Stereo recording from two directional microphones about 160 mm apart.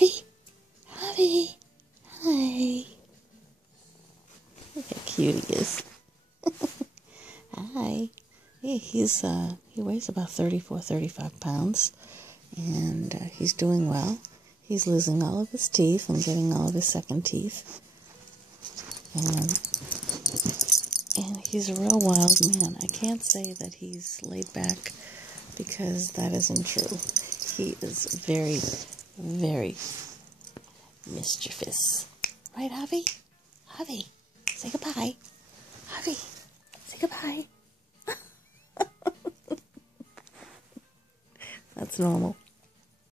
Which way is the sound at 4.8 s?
5° right (ahead or behind).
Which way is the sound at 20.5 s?
Centre (ahead or behind).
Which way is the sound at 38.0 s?
15° left (ahead or behind).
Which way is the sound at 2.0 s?
10° right (ahead or behind).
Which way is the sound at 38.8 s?
20° left (ahead or behind).